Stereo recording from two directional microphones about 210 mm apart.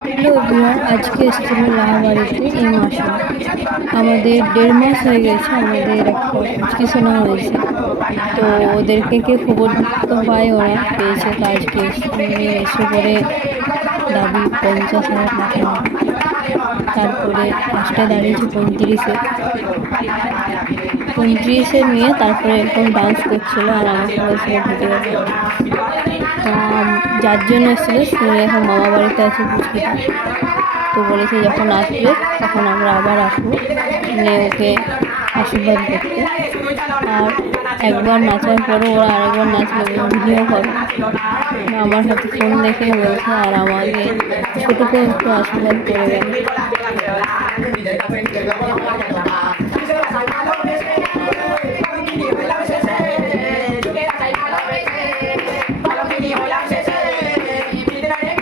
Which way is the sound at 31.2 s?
30° right (ahead or behind).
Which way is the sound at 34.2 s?
30° right (ahead or behind).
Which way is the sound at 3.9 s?
35° right (ahead or behind).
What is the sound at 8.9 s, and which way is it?
Speech, 30° right (ahead or behind).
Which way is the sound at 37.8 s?
30° right (ahead or behind).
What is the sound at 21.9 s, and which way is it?
A woman's voice, 30° right (ahead or behind).